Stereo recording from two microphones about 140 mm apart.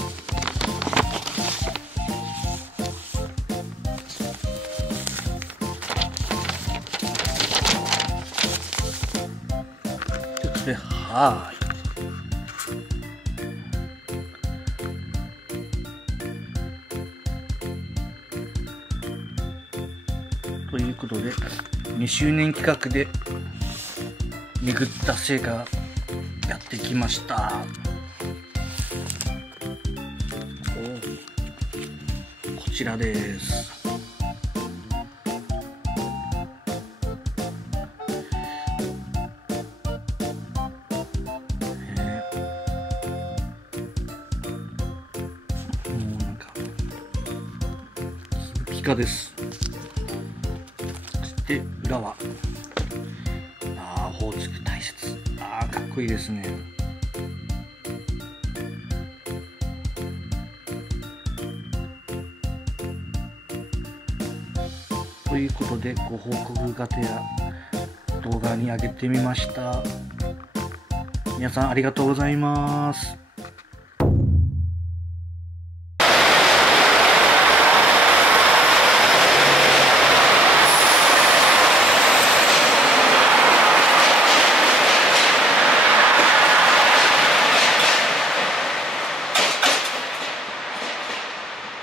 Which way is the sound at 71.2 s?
5° right (ahead or behind).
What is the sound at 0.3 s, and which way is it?
Music, 5° right (ahead or behind).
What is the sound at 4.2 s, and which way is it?
Music, centre (ahead or behind).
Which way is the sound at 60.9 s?
Centre (ahead or behind).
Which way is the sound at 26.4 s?
5° right (ahead or behind).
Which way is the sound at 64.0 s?
Centre (ahead or behind).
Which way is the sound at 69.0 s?
5° right (ahead or behind).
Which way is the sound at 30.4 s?
15° right (ahead or behind).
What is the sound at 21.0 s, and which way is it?
Music, 10° right (ahead or behind).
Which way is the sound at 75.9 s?
Centre (ahead or behind).